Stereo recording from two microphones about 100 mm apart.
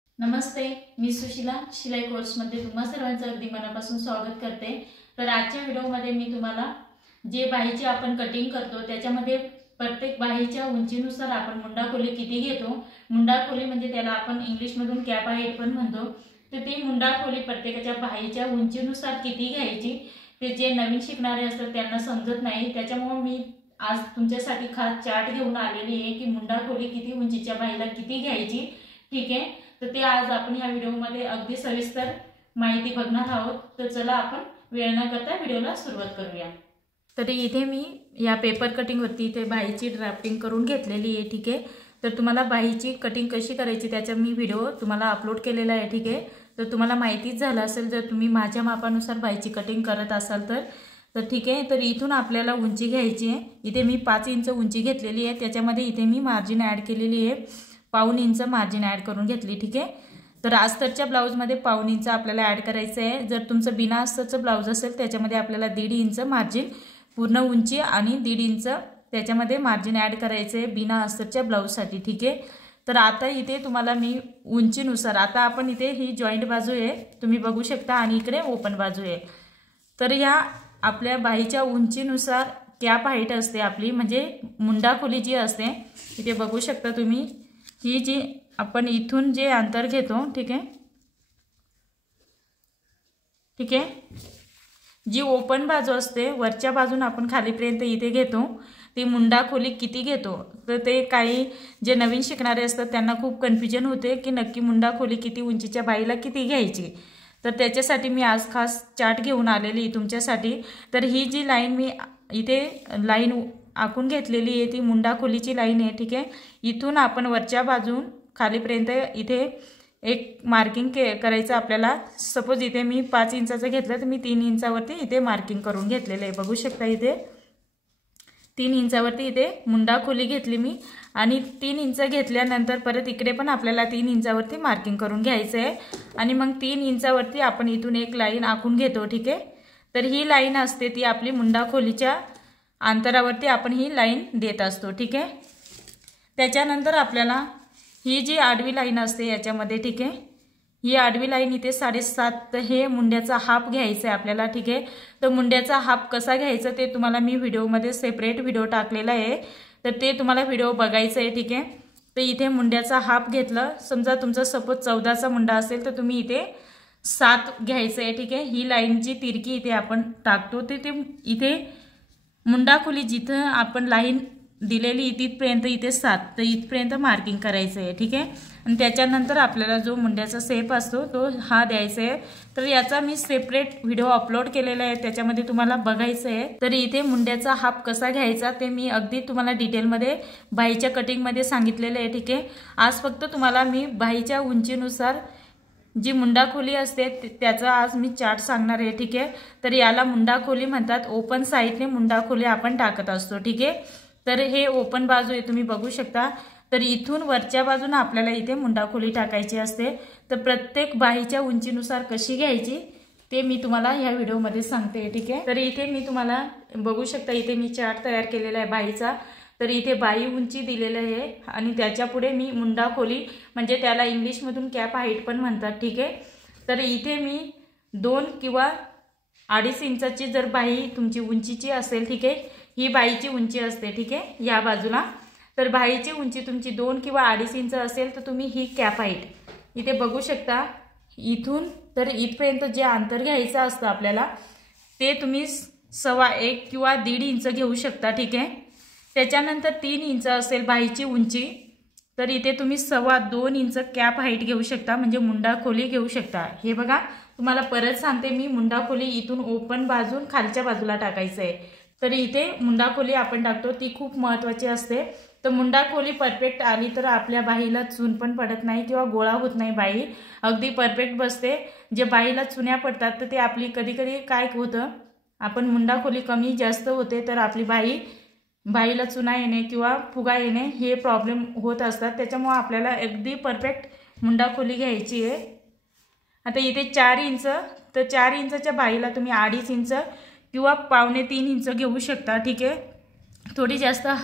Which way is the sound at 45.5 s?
20° right (ahead or behind).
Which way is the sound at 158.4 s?
Centre (ahead or behind).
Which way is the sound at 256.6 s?
30° right (ahead or behind).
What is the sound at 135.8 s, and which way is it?
A woman's voice, 10° left (ahead or behind).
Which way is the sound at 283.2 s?
Centre (ahead or behind).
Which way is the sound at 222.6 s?
5° right (ahead or behind).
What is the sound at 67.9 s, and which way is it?
A woman's voice, 30° right (ahead or behind).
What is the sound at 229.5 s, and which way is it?
A woman's voice, 15° right (ahead or behind).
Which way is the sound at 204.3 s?
Centre (ahead or behind).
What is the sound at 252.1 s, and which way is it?
A woman's voice, 5° right (ahead or behind).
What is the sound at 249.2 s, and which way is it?
A woman's voice, centre (ahead or behind).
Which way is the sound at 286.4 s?
5° right (ahead or behind).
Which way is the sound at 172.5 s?
Centre (ahead or behind).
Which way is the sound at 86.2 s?
10° right (ahead or behind).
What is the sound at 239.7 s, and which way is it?
A woman's voice, 30° right (ahead or behind).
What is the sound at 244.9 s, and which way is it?
A woman's voice, 5° right (ahead or behind).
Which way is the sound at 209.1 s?
25° left (ahead or behind).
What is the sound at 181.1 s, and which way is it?
A woman's voice, 10° right (ahead or behind).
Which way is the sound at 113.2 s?
5° left (ahead or behind).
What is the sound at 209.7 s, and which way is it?
A woman's voice, 15° left (ahead or behind).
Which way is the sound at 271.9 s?
30° right (ahead or behind).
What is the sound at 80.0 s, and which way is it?
A woman's voice, 25° right (ahead or behind).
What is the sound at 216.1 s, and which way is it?
A woman's voice, 5° right (ahead or behind).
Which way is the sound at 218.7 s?
15° right (ahead or behind).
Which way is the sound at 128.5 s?
15° left (ahead or behind).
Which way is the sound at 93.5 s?
5° right (ahead or behind).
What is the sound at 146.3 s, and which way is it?
A woman's voice, 5° right (ahead or behind).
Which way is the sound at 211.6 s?
35° left (ahead or behind).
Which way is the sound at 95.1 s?
Centre (ahead or behind).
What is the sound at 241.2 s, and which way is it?
A woman's voice, 45° right (ahead or behind).